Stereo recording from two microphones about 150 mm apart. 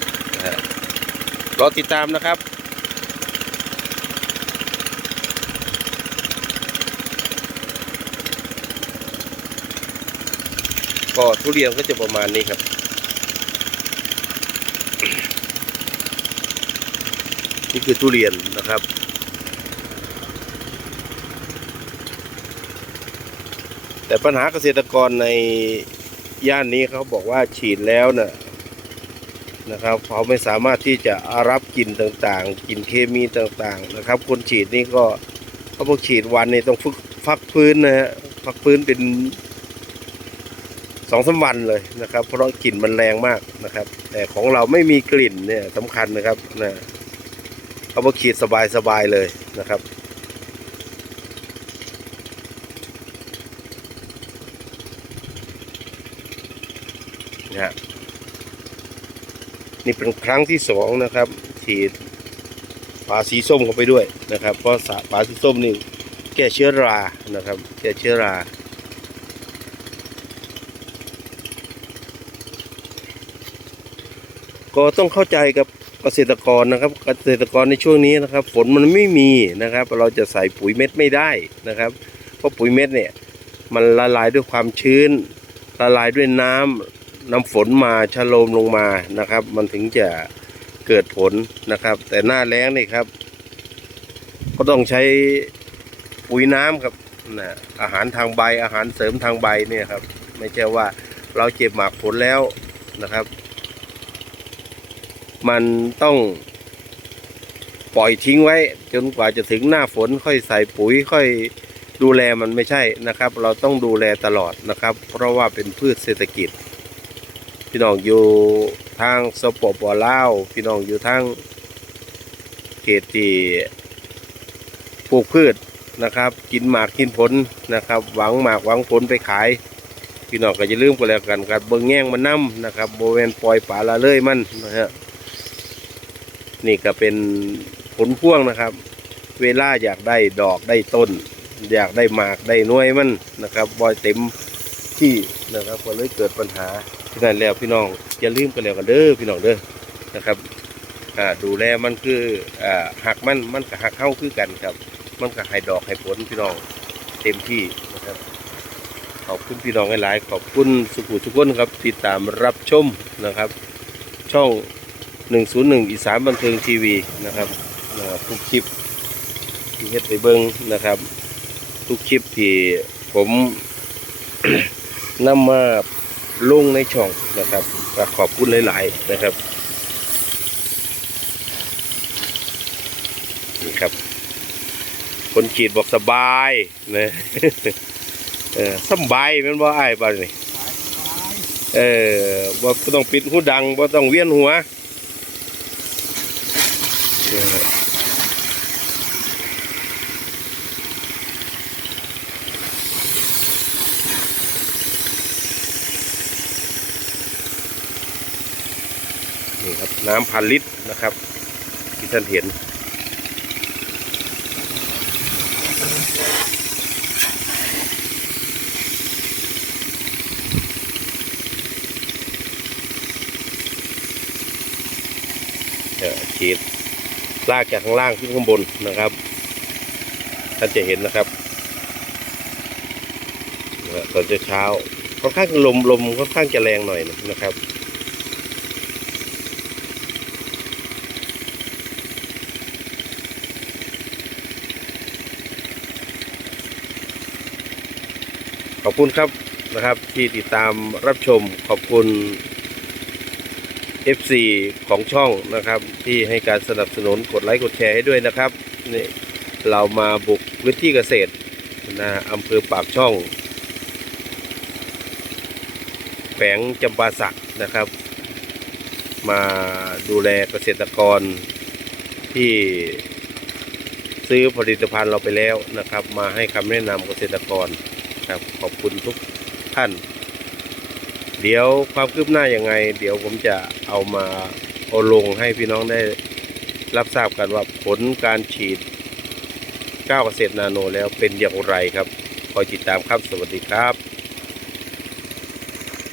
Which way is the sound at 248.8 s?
Centre (ahead or behind).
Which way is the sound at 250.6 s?
5° right (ahead or behind).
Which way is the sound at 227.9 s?
10° right (ahead or behind).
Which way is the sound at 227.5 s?
10° right (ahead or behind).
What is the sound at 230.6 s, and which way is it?
Speech, 5° right (ahead or behind).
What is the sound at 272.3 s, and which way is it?
Speech, 5° left (ahead or behind).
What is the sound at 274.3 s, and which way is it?
Speech, centre (ahead or behind).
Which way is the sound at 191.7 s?
10° left (ahead or behind).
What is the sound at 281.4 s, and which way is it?
Speech, centre (ahead or behind).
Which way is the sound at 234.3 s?
5° right (ahead or behind).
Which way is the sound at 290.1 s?
Centre (ahead or behind).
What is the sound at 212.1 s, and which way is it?
Speech, 5° left (ahead or behind).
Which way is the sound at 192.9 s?
25° left (ahead or behind).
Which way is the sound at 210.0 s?
Centre (ahead or behind).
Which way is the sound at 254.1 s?
5° left (ahead or behind).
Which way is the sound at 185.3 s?
5° left (ahead or behind).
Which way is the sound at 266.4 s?
Centre (ahead or behind).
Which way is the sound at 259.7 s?
Centre (ahead or behind).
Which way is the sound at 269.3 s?
Centre (ahead or behind).